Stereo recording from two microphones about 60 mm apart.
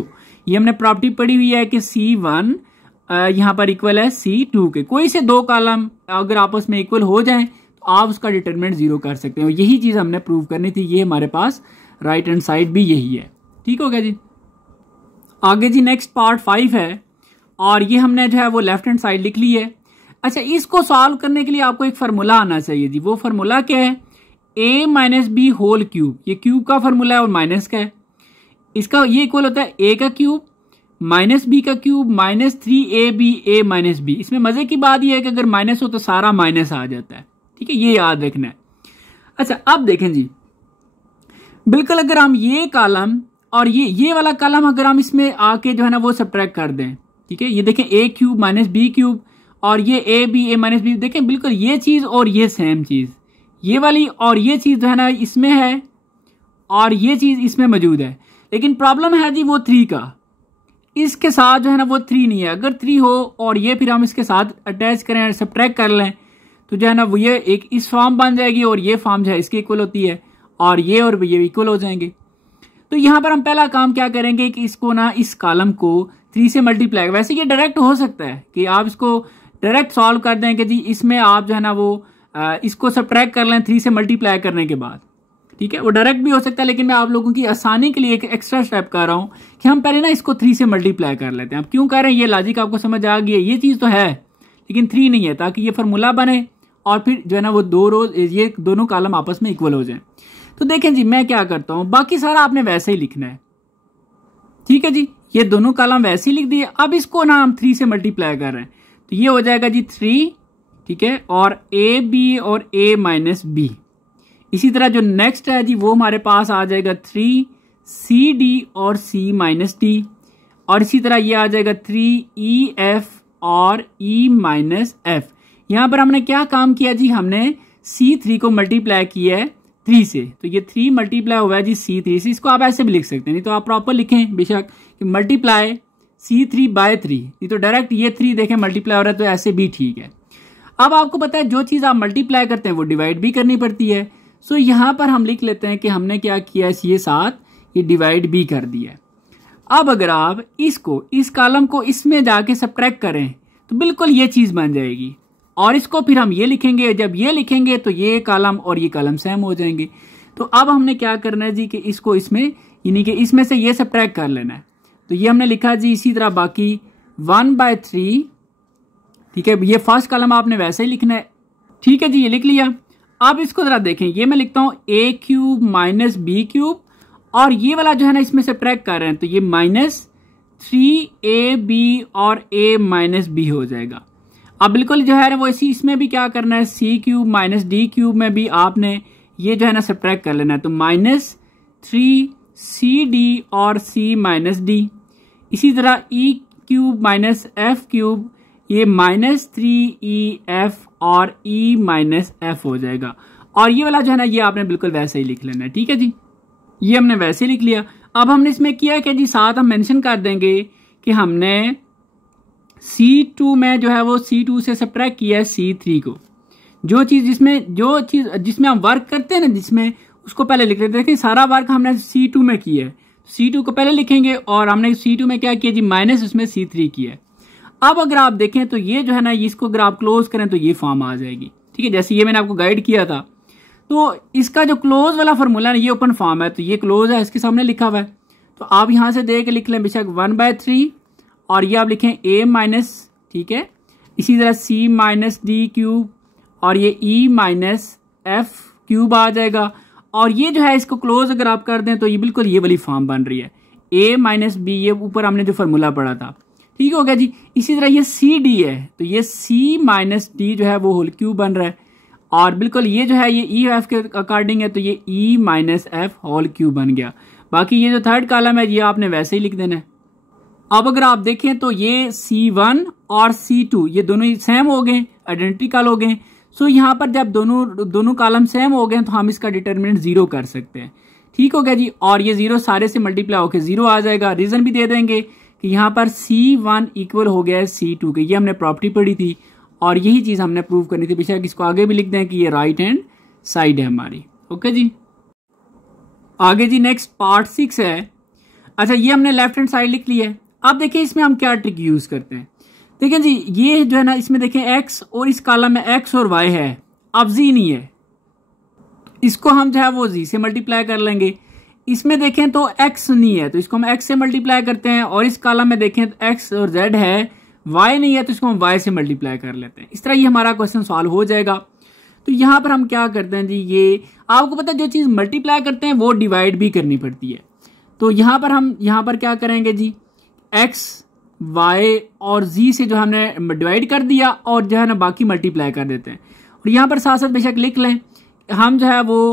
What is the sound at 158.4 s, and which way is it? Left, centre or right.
Speech, left.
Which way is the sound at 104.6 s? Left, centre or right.
Left.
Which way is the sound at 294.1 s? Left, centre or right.
Left.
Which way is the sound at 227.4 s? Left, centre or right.
Left.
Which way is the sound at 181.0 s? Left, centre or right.
Left.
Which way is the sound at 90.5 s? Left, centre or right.
Left.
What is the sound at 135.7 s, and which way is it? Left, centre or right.
Speech, left.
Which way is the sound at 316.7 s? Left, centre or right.
Left.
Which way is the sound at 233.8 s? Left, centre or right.
Left.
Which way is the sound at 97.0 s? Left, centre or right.
Left.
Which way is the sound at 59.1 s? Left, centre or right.
Left.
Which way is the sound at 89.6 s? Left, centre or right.
Left.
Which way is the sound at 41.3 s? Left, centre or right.
Left.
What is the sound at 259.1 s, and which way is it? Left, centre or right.
Speech, left.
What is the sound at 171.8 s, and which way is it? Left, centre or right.
A woman's voice, left.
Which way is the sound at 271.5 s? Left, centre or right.
Left.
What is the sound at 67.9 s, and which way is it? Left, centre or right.
Speech, left.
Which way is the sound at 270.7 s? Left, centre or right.
Left.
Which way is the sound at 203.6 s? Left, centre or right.
Left.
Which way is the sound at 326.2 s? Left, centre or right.
Left.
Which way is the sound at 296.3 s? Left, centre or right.
Left.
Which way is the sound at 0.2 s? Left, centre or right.
Left.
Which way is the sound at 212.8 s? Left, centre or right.
Left.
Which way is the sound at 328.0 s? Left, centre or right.
Left.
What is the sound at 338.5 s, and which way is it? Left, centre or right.
Speech, left.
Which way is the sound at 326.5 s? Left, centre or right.
Left.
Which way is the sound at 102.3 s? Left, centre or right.
Left.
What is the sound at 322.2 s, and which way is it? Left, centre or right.
Speech, left.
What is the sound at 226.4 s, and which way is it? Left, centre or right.
Speech, left.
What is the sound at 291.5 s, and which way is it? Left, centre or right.
Speech, left.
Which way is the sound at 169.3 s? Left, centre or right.
Left.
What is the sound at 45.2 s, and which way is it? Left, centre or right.
Speech, left.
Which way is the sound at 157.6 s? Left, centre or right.
Left.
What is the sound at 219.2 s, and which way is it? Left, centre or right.
A woman's voice, left.